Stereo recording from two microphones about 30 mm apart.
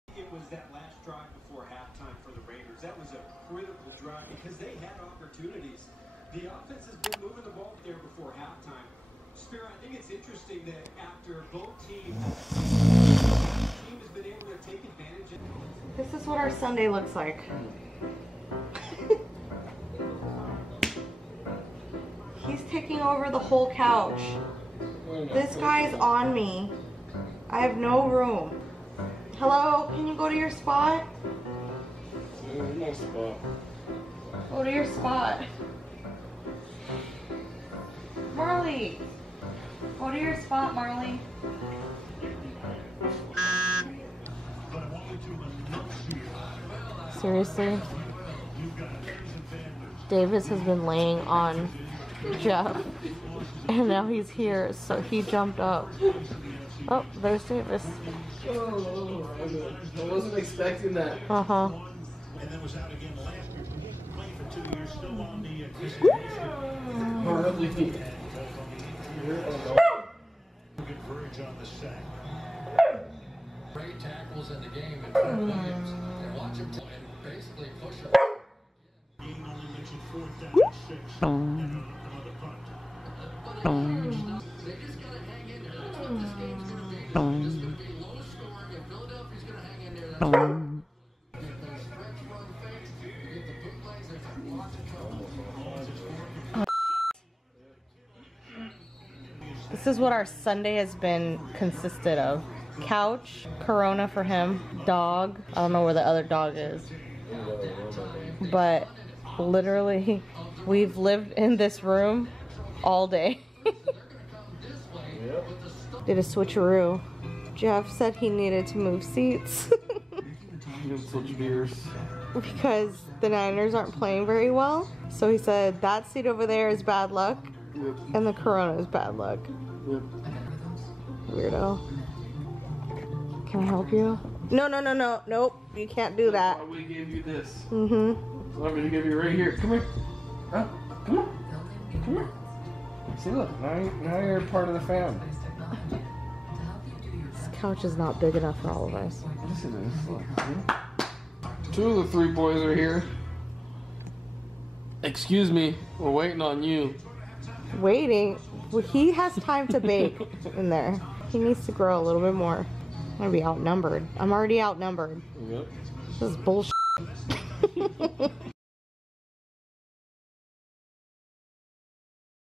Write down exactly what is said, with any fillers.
It was that last drive before halftime for the Raiders. That was a critical drive because they had opportunities. The offense has been moving the ball there before halftime. Spiro, I think it's interesting that after both teams, the team has been able to take advantage of. This is what our Sunday looks like. He's taking over the whole couch. This guy's on me. I have no room. Hello, can you go to your spot? No spot. Go to your spot. Marley. Go to your spot, Marley. Seriously? Davis has been laying on Jeff. And now he's here, so he jumped up. Oh, there's Davis. Oh, I wasn't expecting that. Uh huh. And then was out again last year. Playing for two years, still on the Harley. Converge on the sack. Great tackles in the game in Fort Williams. And watch him and basically push him. Game only makes it fourth down and six. And another punt. They just gotta hang in there. That's what this game's gonna be. It's gonna be low scoring, and Philadelphia's gonna hang in there. That's what get those stretch run fakes, you get the bootlegs, and watch it come. This is what our Sunday has been consisted of. Couch, Corona for him, dog. I don't know where the other dog is. But literally, we've lived in this room all day. Did a switcheroo. Jeff said he needed to move seats. Switch gears. Because the Niners aren't playing very well. So he said that seat over there is bad luck. Yep. And the Corona is bad luck. Yep. Weirdo. Can I help you? No, no, no, no. Nope. You can't do that. That's why we gave you this. Mm-hmm. So I'm going to give you right here. Come here. Huh? Come here. Come here. See, look, now, now you're part of the family. This couch is not big enough for all of us. Yes, it is. Look, two of the three boys are here. Excuse me, we're waiting on you. Waiting? Well, he has time to bake in there. He needs to grow a little bit more. I'm gonna be outnumbered. I'm already outnumbered. Yep. This is bullshit.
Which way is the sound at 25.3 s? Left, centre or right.
Right.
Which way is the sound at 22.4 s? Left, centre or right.
Right.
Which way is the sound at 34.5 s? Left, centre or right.
Centre.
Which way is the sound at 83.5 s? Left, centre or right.
Centre.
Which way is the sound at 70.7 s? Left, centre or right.
Centre.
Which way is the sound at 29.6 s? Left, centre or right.
Centre.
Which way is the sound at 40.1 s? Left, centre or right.
Centre.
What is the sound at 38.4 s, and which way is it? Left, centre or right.
A woman's voice, centre.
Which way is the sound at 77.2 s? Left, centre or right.
Centre.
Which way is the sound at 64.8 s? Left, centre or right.
Centre.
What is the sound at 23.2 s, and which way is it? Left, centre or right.
A woman's voice, centre.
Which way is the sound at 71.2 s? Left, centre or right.
Centre.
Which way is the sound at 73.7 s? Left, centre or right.
Centre.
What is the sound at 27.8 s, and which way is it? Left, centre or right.
A man's voice, right.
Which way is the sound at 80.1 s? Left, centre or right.
Centre.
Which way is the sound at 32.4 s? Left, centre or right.
Centre.